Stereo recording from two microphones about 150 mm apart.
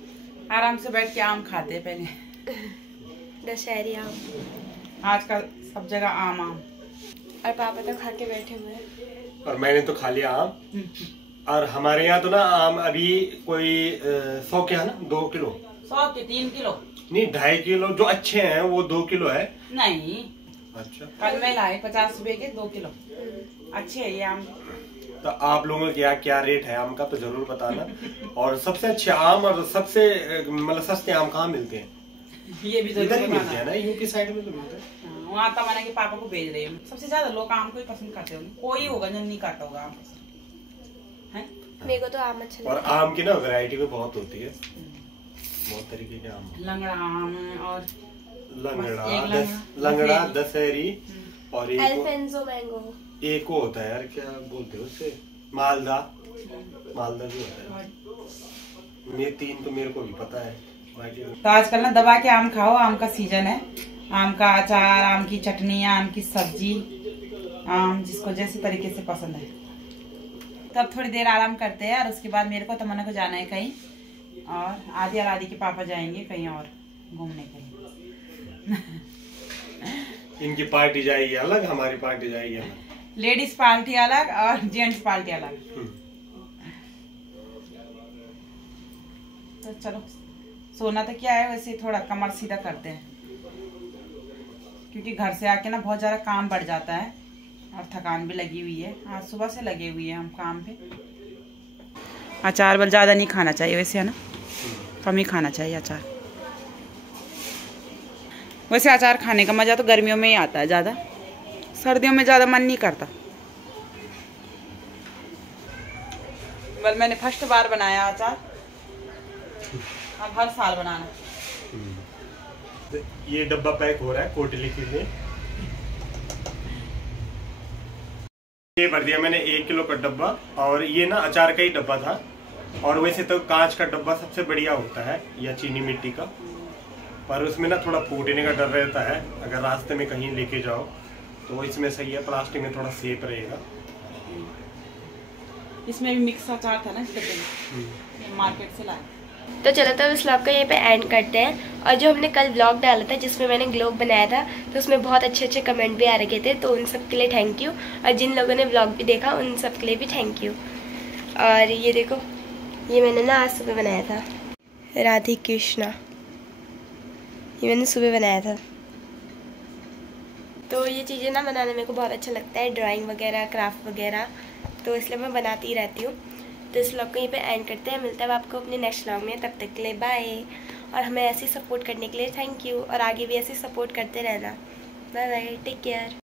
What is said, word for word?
आराम से बैठ के आम खाते पहले। दशहरी आम आजकल सब जगह आम आम। और पापा तो खा के बैठे हुए हैं और मैंने तो खा लिया आम। और हमारे यहाँ तो ना आम अभी कोई सौ के है ना, दो किलो सौ के तीन किलो नहीं ढाई किलो जो अच्छे हैं वो दो किलो है। नहीं अच्छा कल मैं लाए पचास रुपए के दो किलो अच्छे है ये आम। तो आप लोगों के यहाँ क्या रेट है आम का तो जरूर बताना। और सबसे अच्छे आम और सबसे मतलब सस्ते आम कहाँ मिलते हैं? ये भी इधर ही मिलते हैं ना, यूपी साइड में तो मिलते हैं। वहाँ तो मैंने के पापा को भेज रही हूँ। सबसे ज्यादा लोग आम को ही पसंद करते होंगे, कोई होगा जो नहीं करता होगा आम पसंद है। मेरे को तो आम अच्छा लगता है। और आम की ना वैरायटी में बहुत होती है, बहुत तरीके के आम। लंगड़ा आम और लंगड़ा दस, लंगड़ा दशहरी और एक अल्फेंसो मैंगो एक वो होता है यार, क्या बोलते हैं उससे, मालदा मालदा जो होता है। ये तीन तो मेरे को भी पता है। तो आजकल ना दबा के आम खाओ, आम का सीजन है। आम का अचार, आम की चटनी, आम की सब्जी, आम जिसको जैसे तरीके से पसंद है। तब थोड़ी देर आराम करते हैं और उसके बाद मेरे को तमन्ना को जाना है कहीं, और आदि और आदि के पापा जाएंगे कहीं और घूमने के लिए। इनकी पार्टी जाएगी अलग, हमारी पार्टी जाएगी अलग। लेडीज पार्टी अलग और जेंट्स पार्टी अलग। तो चलो सोना तो क्या है, वैसे थोड़ा कमर सीधा करते हैं क्योंकि घर से आके ना बहुत ज्यादा काम बढ़ जाता है और थकान भी लगी हुई है। आज सुबह से लगे हुए हैं हम काम पे। अचार बल ज्यादा नहीं खाना चाहिए वैसे, है ना, कम ही खाना चाहिए अचार। वैसे अचार खाने का मजा तो गर्मियों में ही आता है, ज्यादा सर्दियों में ज्यादा मन नहीं करता। बल मैंने फर्स्ट बार बनाया अचार, अब हर साल बनाना। ये डब्बा पैक हो रहा है कोटली के लिए। ये भर दिया मैंने एक किलो का डब्बा, और ये ना अचार का ही डब्बा था। और वैसे तो कांच का डब्बा सबसे बढ़िया होता है या चीनी मिट्टी का, पर उसमें ना थोड़ा फूटने का डर रहता है अगर रास्ते में कहीं लेके जाओ, तो इसमें सही है, प्लास्टिक में थोड़ा सेफ रहेगा। इसमें भी मिक्स अचार था ना इस डब्बे में, मार्केट से लाया। तो चलो तो इस व्लॉग को यहीं पे एंड करते हैं। और जो हमने कल व्लॉग डाला था जिसमें मैंने ग्लोब बनाया था, तो उसमें बहुत अच्छे अच्छे कमेंट भी आ रखे थे, तो उन सब के लिए थैंक यू। और जिन लोगों ने व्लॉग भी देखा उन सब के लिए भी थैंक यू। और ये देखो, ये मैंने ना आज सुबह बनाया था, राधे कृष्णा, ये मैंने सुबह बनाया था। तो ये चीज़ें ना बनाने मेरे को बहुत अच्छा लगता है, ड्राइंग वगैरह, क्राफ्ट वगैरह, तो इसलिए मैं बनाती ही रहती हूँ। तो इस व्लॉग को यहीं पे एंड करते हैं। मिलता है आपको अपने नेक्स्ट व्लॉग में, तब तक के लिए बाय। और हमें ऐसे सपोर्ट करने के लिए थैंक यू, और आगे भी ऐसे सपोर्ट करते रहना। Bye bye, take care.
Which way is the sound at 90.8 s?
5° left (ahead or behind).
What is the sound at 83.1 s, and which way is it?
A woman's voice, 5° left (ahead or behind).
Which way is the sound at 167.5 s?
25° left (ahead or behind).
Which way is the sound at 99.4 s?
5° left (ahead or behind).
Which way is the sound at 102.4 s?
5° left (ahead or behind).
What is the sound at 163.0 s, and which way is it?
A woman's voice, centre (ahead or behind).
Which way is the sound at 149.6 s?
10° left (ahead or behind).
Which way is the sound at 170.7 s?
5° left (ahead or behind).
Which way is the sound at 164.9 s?
20° left (ahead or behind).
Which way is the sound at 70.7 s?
5° left (ahead or behind).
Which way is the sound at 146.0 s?
35° right (ahead or behind).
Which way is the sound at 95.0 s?
5° left (ahead or behind).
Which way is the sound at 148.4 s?
35° right (ahead or behind).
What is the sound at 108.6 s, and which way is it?
Speech, centre (ahead or behind).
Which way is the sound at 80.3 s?
90° left.